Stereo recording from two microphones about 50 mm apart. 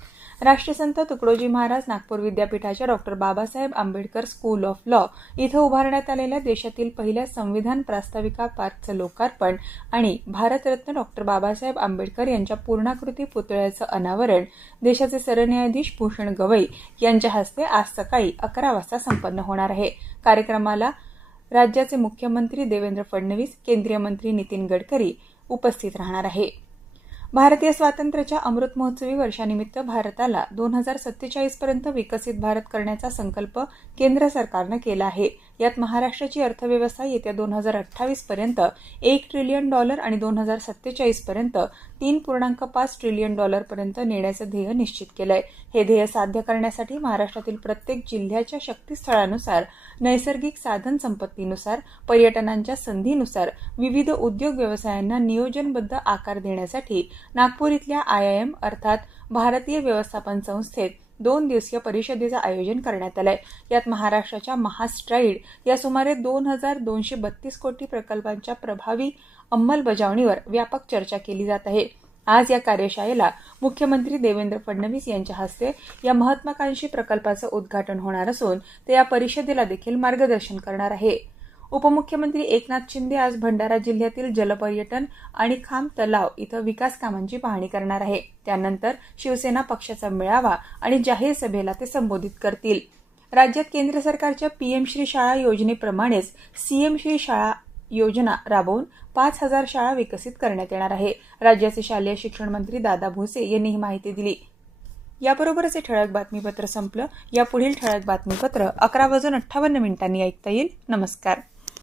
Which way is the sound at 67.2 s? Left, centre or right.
Right.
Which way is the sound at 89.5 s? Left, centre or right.
Right.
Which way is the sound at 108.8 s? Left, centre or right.
Centre.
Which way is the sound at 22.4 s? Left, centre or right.
Right.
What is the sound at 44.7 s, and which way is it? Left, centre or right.
A woman's voice, right.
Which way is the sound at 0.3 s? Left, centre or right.
Right.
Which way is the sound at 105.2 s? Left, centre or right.
Right.